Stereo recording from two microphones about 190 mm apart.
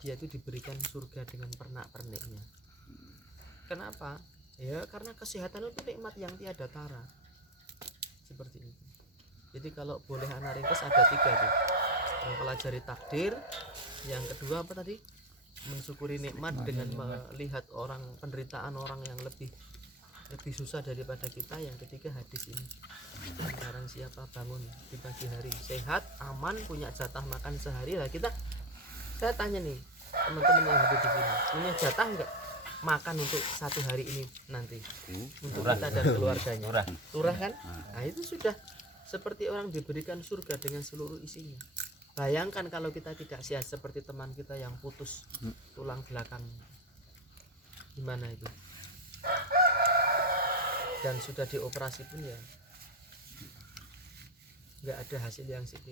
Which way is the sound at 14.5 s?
5° left (ahead or behind).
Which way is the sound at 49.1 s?
50° right (ahead or behind).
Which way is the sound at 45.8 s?
10° left (ahead or behind).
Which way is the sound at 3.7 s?
5° left (ahead or behind).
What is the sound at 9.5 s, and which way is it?
Speech, centre (ahead or behind).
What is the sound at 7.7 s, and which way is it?
Tearing, 60° right (ahead or behind).